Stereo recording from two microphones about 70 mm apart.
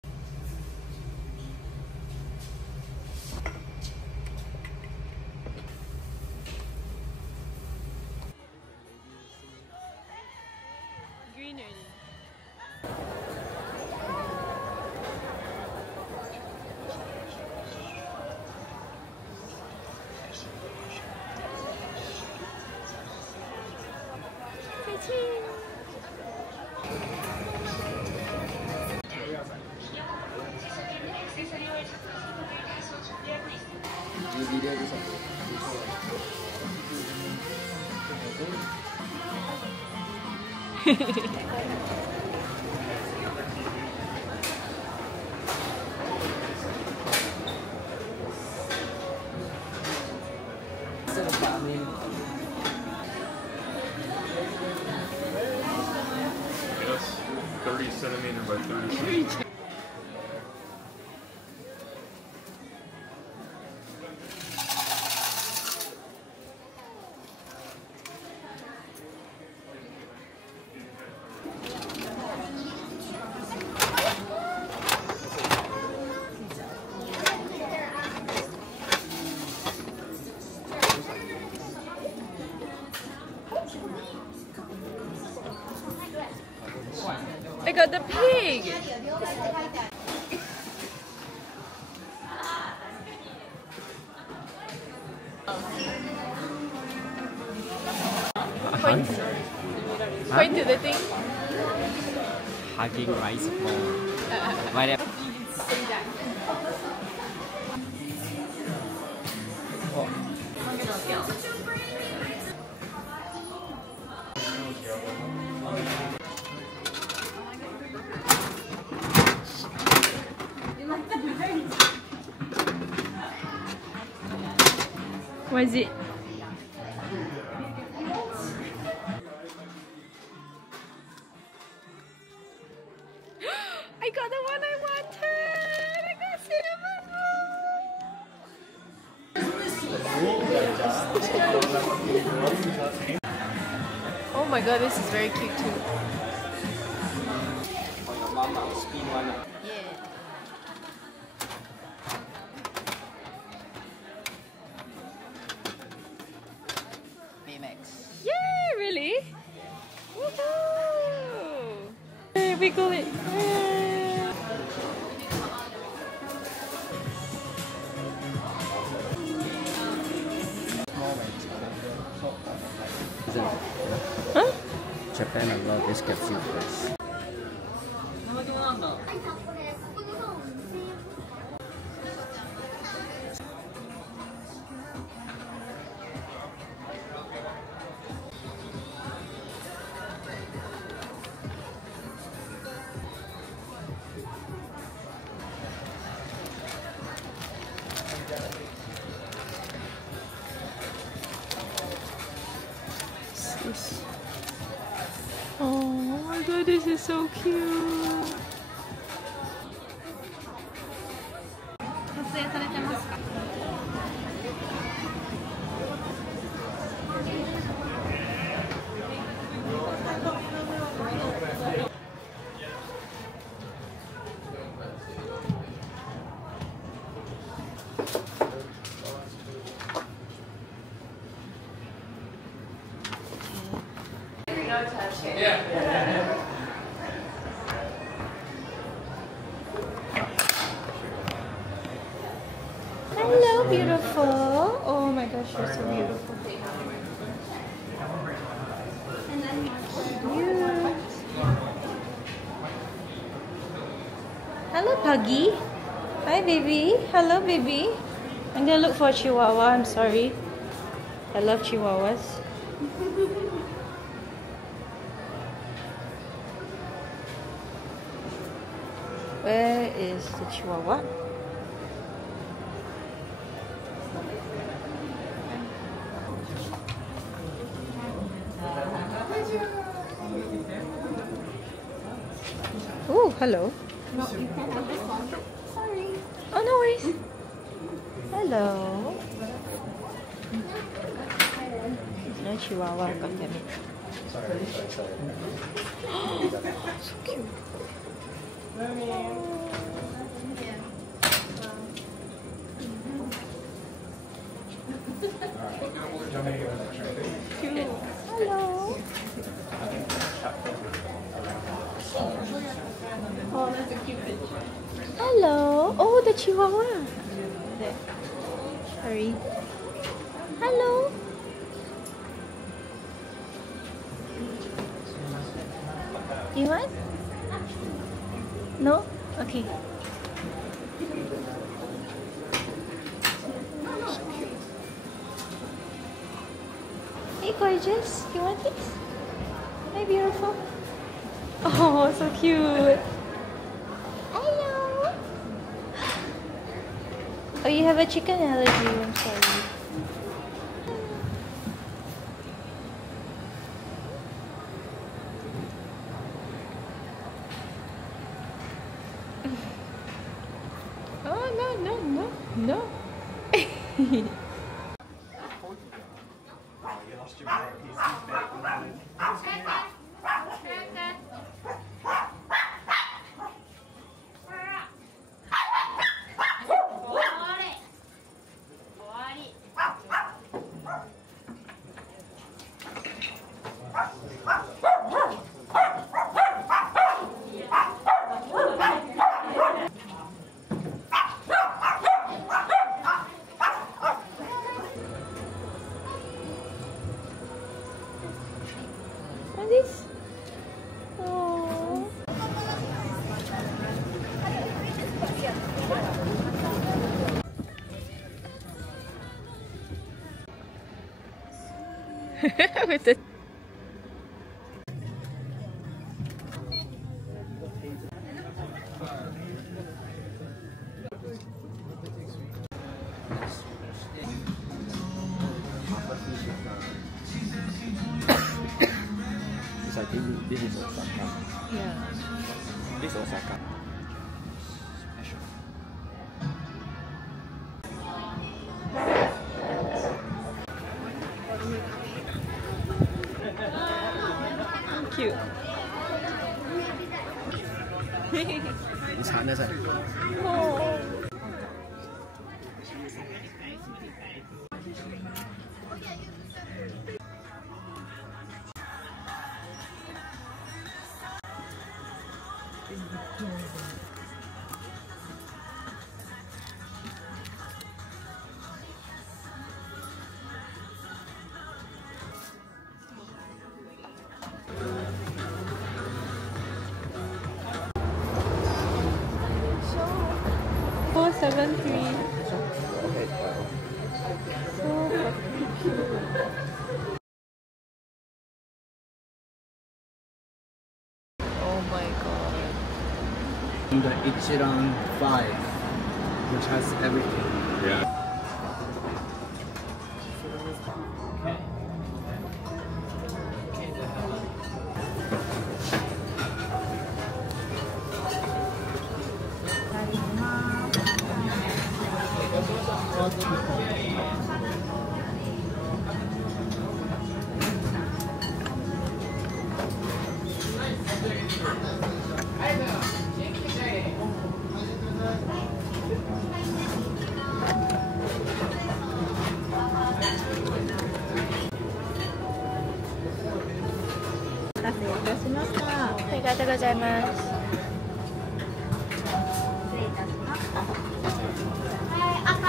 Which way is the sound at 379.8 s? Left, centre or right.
Centre.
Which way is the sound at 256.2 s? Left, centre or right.
Centre.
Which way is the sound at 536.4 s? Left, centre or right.
Centre.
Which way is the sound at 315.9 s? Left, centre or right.
Centre.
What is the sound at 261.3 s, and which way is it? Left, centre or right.
A woman's voice, centre.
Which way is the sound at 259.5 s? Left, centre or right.
Centre.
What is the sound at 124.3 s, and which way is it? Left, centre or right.
Music, centre.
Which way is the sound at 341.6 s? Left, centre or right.
Centre.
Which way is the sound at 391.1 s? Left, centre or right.
Centre.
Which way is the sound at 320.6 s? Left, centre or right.
Centre.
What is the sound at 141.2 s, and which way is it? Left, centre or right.
Chatter, centre.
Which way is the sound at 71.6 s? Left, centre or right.
Centre.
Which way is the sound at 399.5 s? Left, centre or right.
Centre.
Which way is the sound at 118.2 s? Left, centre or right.
Centre.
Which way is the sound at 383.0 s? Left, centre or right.
Left.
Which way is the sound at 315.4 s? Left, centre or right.
Centre.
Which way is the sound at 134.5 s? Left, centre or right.
Centre.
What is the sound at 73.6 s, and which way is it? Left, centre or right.
Chatter, centre.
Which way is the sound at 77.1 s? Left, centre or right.
Centre.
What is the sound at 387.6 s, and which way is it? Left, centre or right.
Dog, centre.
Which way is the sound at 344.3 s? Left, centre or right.
Centre.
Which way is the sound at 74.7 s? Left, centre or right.
Centre.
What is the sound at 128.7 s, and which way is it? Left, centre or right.
Music, centre.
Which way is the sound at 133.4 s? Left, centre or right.
Centre.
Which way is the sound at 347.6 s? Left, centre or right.
Centre.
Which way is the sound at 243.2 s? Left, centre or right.
Centre.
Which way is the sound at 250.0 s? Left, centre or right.
Centre.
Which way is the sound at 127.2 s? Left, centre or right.
Centre.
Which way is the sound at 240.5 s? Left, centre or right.
Left.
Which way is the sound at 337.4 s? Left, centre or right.
Centre.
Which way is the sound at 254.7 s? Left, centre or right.
Centre.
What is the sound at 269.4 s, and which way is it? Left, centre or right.
Speech, centre.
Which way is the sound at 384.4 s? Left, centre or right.
Centre.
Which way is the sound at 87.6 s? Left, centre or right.
Centre.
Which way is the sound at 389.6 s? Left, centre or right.
Centre.